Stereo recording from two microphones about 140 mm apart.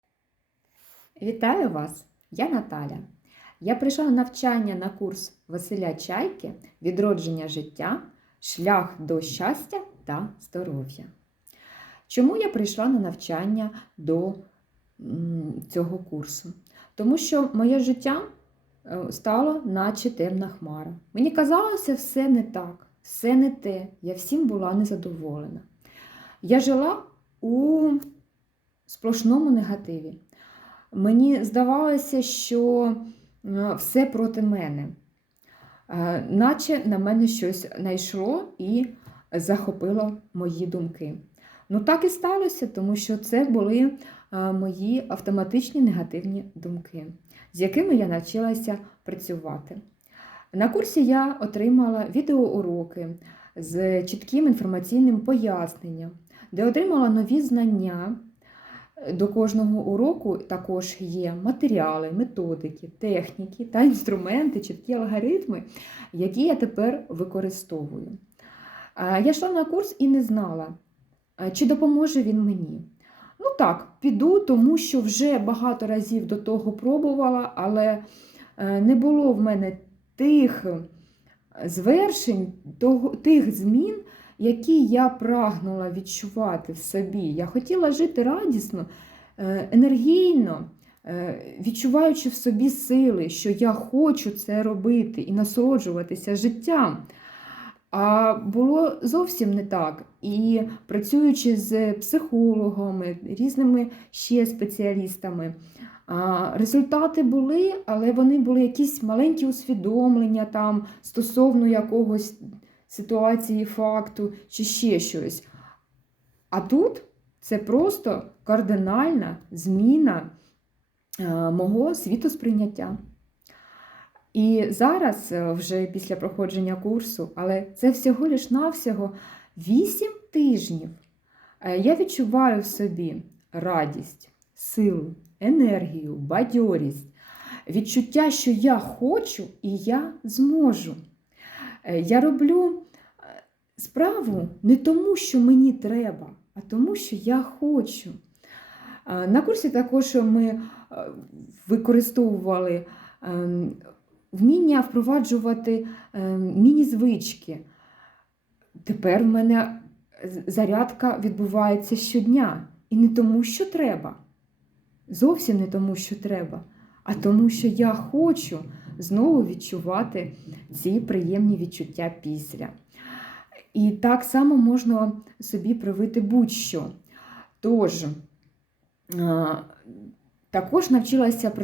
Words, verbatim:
Вітаю вас! Я Наталя. Я прийшла на навчання на курс Василя Чайки «Відродження життя. Шлях до щастя та здоров'я». Чому я прийшла на навчання до цього курсу? Тому що моє життя стало наче темна хмара. Мені казалося, все не так, все не те, я всім була незадоволена. Я жила у сплошному негативі. Мені здавалося, що все проти мене, наче на мене щось найшло і захопило мої думки. Ну так і сталося, тому що це були мої автоматичні негативні думки, з якими я навчилася працювати. На курсі я отримала відеоуроки з чітким інформаційним поясненням, де отримала нові знання. До кожного уроку також є матеріали, методики, техніки та інструменти, чіткі алгоритми, які я тепер використовую. Я йшла на курс і не знала, чи допоможе він мені. Ну так, піду, тому що вже багато разів до того пробувала, але не було в мене тих звершень, тих змін, які я прагнула відчувати в собі. Я хотіла жити радісно, енергійно, відчуваючи в собі сили, що я хочу це робити і насолоджуватися життям. А було зовсім не так. І працюючи з психологами, різними ще спеціалістами, результати були, але вони були якісь маленькі усвідомлення там стосовно якогось ситуації, факту чи ще щось. А тут це просто кардинальна зміна мого світосприйняття. І зараз, вже після проходження курсу, але це всього лиш навсього вісім тижнів, я відчуваю в собі радість, силу, енергію, бадьорість, відчуття, що я хочу і я зможу. Я роблю справу не тому, що мені треба, а тому, що я хочу. На курсі також ми використовували вміння впроваджувати міні-звички. Тепер в мене зарядка відбувається щодня. І не тому, що треба. Зовсім не тому, що треба. А тому, що я хочу знову відчувати ці приємні відчуття після. І так само можна собі привити будь-що. Тож, також навчилася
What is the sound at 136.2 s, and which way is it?
A woman's voice, 20° left (ahead or behind).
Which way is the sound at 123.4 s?
20° left (ahead or behind).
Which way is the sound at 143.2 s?
20° left (ahead or behind).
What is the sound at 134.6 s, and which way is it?
Speech, 20° left (ahead or behind).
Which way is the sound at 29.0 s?
25° left (ahead or behind).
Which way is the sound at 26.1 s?
20° left (ahead or behind).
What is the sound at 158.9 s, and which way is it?
Speech, 15° left (ahead or behind).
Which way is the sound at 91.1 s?
20° left (ahead or behind).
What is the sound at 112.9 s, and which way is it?
Speech, 20° left (ahead or behind).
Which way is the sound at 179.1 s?
20° left (ahead or behind).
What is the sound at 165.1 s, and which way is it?
A woman's voice, 20° left (ahead or behind).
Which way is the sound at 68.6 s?
20° left (ahead or behind).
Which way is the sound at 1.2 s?
20° left (ahead or behind).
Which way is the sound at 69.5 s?
20° left (ahead or behind).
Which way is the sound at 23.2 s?
20° left (ahead or behind).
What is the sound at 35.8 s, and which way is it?
A woman's voice, 20° left (ahead or behind).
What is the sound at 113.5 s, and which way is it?
Speech, 20° left (ahead or behind).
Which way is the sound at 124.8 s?
20° left (ahead or behind).